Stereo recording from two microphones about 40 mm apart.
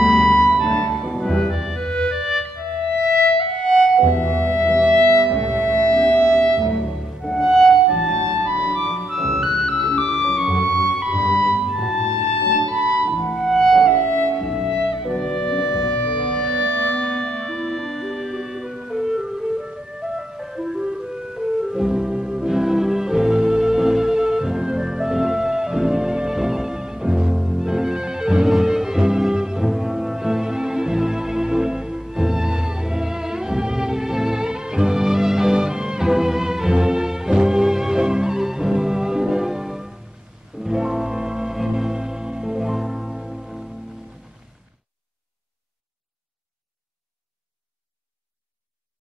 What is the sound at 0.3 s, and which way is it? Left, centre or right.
Music, centre.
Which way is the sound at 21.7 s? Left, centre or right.
Centre.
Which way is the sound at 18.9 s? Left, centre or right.
Centre.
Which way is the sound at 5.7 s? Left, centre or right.
Centre.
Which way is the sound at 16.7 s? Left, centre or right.
Left.